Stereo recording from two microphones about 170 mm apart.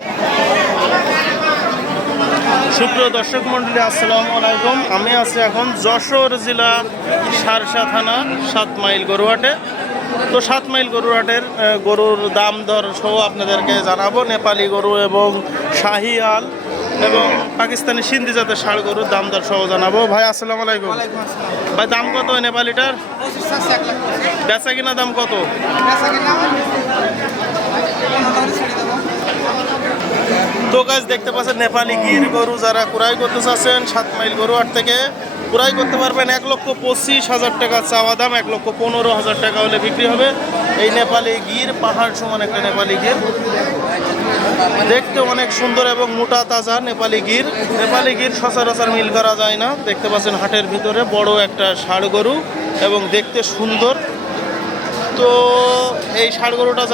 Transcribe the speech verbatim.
সুপ্রিয় দর্শক মন্ডলী, আসসালামু আলাইকুম। আমি আছি এখন যশোর জেলা সারসা থানা সাত মাইল গরুহাটে। তো সাত মাইল গরুহাটের গরুর দাম দর সহ আপনাদেরকে জানাবো। নেপালি গরু এবং শাহিয়াল এবং পাকিস্তানি সিন্ধি জাতের ষাঁড় গরুর দাম দর সহ জানাবো। ভাই আসসালামু আলাইকুম। ভাই দাম কত নেপালিটার? বেচা কিনা দাম কত? তো গাছ দেখতে পাচ্ছেন নেপালি গির গরু যারা ক্রয় করতে চাচ্ছেন সাত মাইল গরুহাট থেকে ক্রয় করতে পারবেন। এক লক্ষ পঁচিশ হাজার টাকা চাওয়া দাম, এক লক্ষ পনেরো হাজার টাকা হলে বিক্রি হবে। এই নেপালি গির পাহাড় সমান একটা নেপালি গির, দেখতে অনেক সুন্দর এবং মোটা তাজা নেপালি গির। নেপালি গির সচরাচর মিল করা যায় না। দেখতে পাচ্ছেন হাটের ভিতরে বড় একটা ষাঁড় গরু এবং দেখতে সুন্দর। তো এই ষাঁড় গরুটা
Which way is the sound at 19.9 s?
25° left (ahead or behind).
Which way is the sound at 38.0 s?
5° left (ahead or behind).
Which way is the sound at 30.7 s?
Centre (ahead or behind).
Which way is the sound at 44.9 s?
10° left (ahead or behind).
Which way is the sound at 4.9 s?
20° left (ahead or behind).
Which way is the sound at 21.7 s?
5° left (ahead or behind).